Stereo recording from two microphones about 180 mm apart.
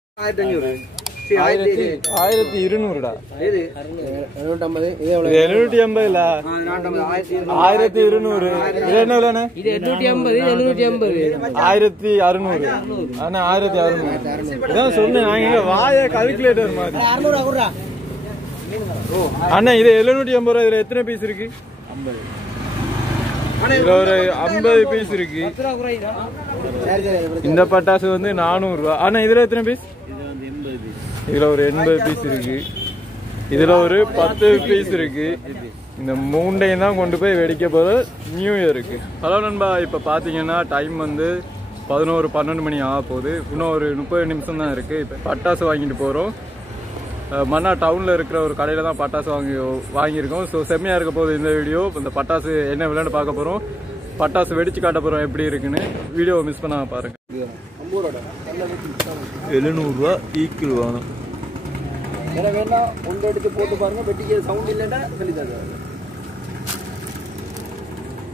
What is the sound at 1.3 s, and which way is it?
Speech, 65° left (ahead or behind).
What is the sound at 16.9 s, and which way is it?
Speech, 30° right (ahead or behind).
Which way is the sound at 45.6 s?
5° right (ahead or behind).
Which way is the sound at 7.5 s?
10° right (ahead or behind).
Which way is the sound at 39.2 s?
5° right (ahead or behind).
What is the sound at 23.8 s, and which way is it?
Speech, 5° left (ahead or behind).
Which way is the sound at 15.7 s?
15° left (ahead or behind).